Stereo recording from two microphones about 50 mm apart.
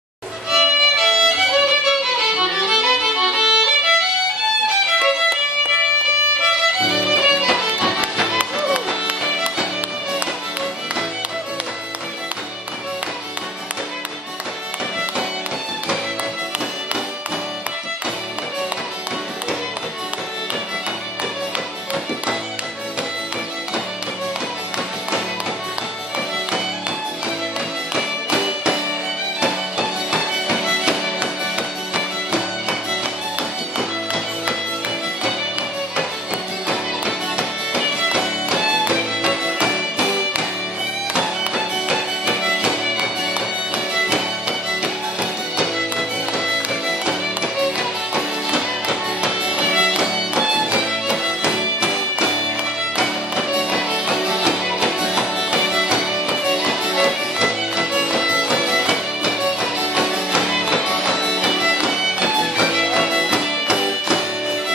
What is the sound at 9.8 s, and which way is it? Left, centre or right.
Music, right.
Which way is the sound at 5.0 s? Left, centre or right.
Centre.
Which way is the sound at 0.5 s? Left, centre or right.
Centre.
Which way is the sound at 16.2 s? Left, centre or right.
Right.